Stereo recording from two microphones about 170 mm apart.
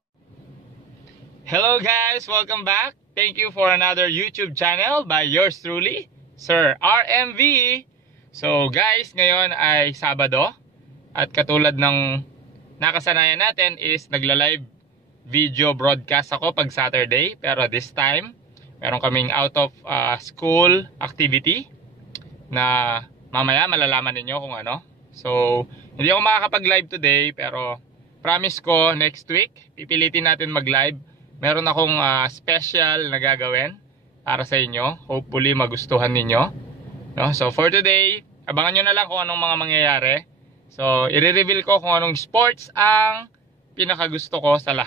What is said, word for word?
Hello guys, welcome back. Thank you for another YouTube channel by yours truly, Sir R M V. So guys, ngayon ay Sabado at katulad ng nakasanayan natin is nagla-live video broadcast ako pag Saturday, pero this time meron kaming out of uh, school activity na mamaya malalaman ninyo kung ano. So hindi ako makakapag-live today, pero promise ko next week pipilitin natin mag-live. Meron akong uh, special na gagawin para sa inyo. Hopefully magustuhan ninyo, no? So for today, abangan nyo na lang kung anong mga mangyayari. So i-reveal ko kung anong sports ang pinakagusto ko sa lahat.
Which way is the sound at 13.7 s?
15° left (ahead or behind).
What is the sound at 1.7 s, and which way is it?
Speech, 20° right (ahead or behind).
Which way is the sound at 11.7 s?
15° left (ahead or behind).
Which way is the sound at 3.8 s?
20° right (ahead or behind).